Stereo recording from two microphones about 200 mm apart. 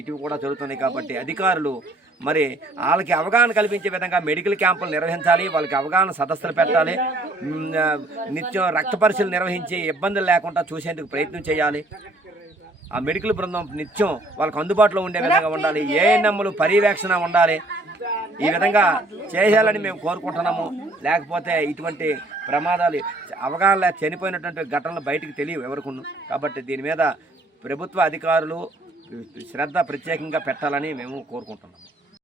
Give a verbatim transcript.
ఇవి కూడా జరుగుతున్నాయి కాబట్టి అధికారులు మరి వాళ్ళకి అవగాహన కల్పించే విధంగా మెడికల్ క్యాంపులు నిర్వహించాలి, వాళ్ళకి అవగాహన సదస్సులు పెట్టాలి, నిత్యం రక్త పరీక్షలు నిర్వహించి ఇబ్బందులు లేకుండా చూసేందుకు ప్రయత్నం చేయాలి. ఆ మెడికల్ బృందం నిత్యం వాళ్ళకు అందుబాటులో ఉండే విధంగా ఉండాలి, ఏఎన్ఎంలు పర్యవేక్షణ ఉండాలి. ఈ విధంగా చేయాలని మేము కోరుకుంటున్నాము. లేకపోతే ఇటువంటి ప్రమాదాలు అవగాహన చనిపోయినటువంటి ఘటనలు బయటికి తెలియవు ఎవరికున్నా. కాబట్టి దీని మీద ప్రభుత్వ అధికారులు శ్రద్ధ ప్రత్యేకంగా పెట్టాలని మేము కోరుకుంటున్నాము.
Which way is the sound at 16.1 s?
10° right (ahead or behind).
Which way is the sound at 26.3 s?
10° right (ahead or behind).